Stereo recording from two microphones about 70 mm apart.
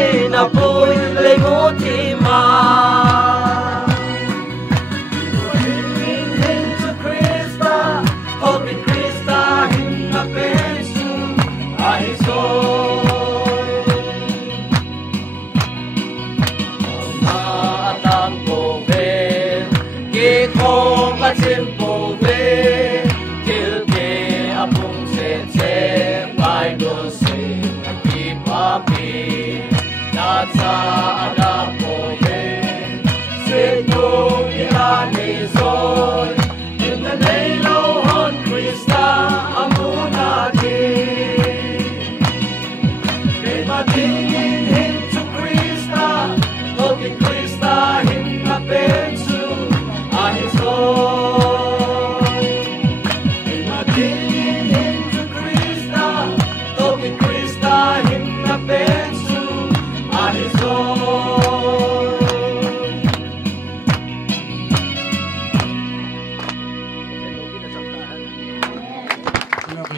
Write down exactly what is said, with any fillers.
na po'y limutin man. Ringing into Krista, hoping Krista hinga pensu aiso. Maatang pove, kikong katsim pove, tilke apung setse, Bible sing papi, nasa anak pove, sito ianisoy, in the name of Krista amunati. Tingin into Krista, looking Krista hinga pensu ahisoy. Tingin into Krista, looking Krista hinga pensu ahisoy.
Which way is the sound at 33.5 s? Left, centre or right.
Left.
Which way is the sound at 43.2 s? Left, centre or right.
Left.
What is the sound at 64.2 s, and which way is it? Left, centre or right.
Music, left.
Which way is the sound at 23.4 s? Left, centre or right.
Left.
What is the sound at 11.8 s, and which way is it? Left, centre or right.
Music, left.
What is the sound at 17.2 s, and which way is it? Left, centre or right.
Music, left.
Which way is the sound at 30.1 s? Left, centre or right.
Left.